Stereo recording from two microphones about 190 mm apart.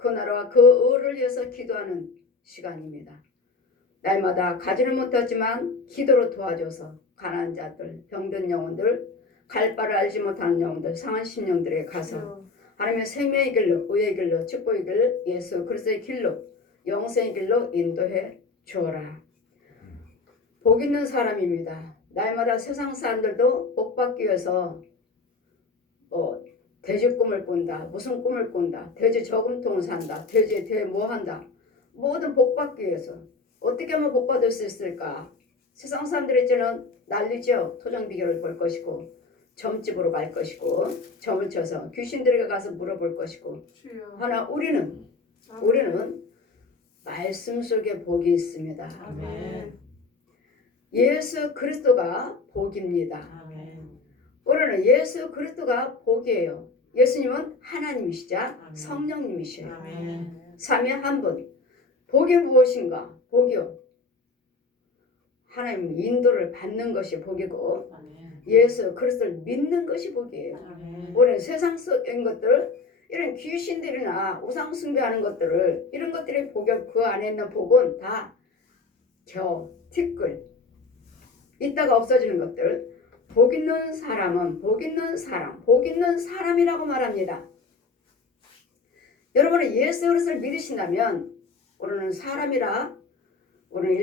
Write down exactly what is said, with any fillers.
그 나라와 그 의를 위해서 기도하는 시간입니다. 날마다 가지는 못하지만 기도로 도와줘서 가난한 자들, 병든 영혼들, 갈 바를 알지 못하는 영혼들, 상한 심령들에게 가서 하나님의 생명의 길로, 의의 길로, 축복의 길로, 예수 그리스도의 길로, 영생의 길로 인도해 주어라. 복 있는 사람입니다. 날마다 세상 사람들도 복 받기 위해서 뭐 돼지 꿈을 꾼다, 무슨 꿈을 꾼다, 돼지 저금통을 산다, 돼지 대 뭐 한다, 모든 복 받기 위해서 어떻게 하면 복 받을 수 있을까? 세상 사람들이 이제는 난리죠. 토장 비결을 볼 것이고 점집으로 갈 것이고 점을 쳐서 귀신들에게 가서 물어볼 것이고 하나 우리는 아멘. 우리는 말씀 속에 복이 있습니다. 아멘. 예수 그리스도가 복입니다. 아멘. 우리는 예수 그리스도가 복이에요. 예수님은 하나님이시자 아멘. 성령님이시에요. 아멘. 삼위 한 분. 복이 무엇인가? 복이요. 하나님 인도를 받는 것이 복이고 아멘. 예수 그리스도를 믿는 것이 복이에요. 아멘. 우리는 세상 속인 것들 이런 귀신들이나 우상 숭배하는 것들을 이런 것들이 복이 그 안에 있는 복은 다 겨, 티끌 있다가 없어지는 것들. 복 있는 사람은 복 있는 사람, 복 있는 사람이라고 말합니다. 여러분은 예수 그리스도를 믿으신다면 우리는 사람이라 우리는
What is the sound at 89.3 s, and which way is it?
A woman's voice, 50° left (ahead or behind).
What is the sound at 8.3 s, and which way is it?
Speech, 50° left (ahead or behind).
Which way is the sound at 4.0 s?
55° left (ahead or behind).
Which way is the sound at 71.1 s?
55° left (ahead or behind).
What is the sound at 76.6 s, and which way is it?
A woman's voice, 55° left (ahead or behind).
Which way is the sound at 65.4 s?
55° left (ahead or behind).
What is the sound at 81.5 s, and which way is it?
A woman's voice, 50° left (ahead or behind).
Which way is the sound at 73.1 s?
50° left (ahead or behind).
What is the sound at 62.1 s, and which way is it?
Speech, 50° left (ahead or behind).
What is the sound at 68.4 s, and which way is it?
Speech, 55° left (ahead or behind).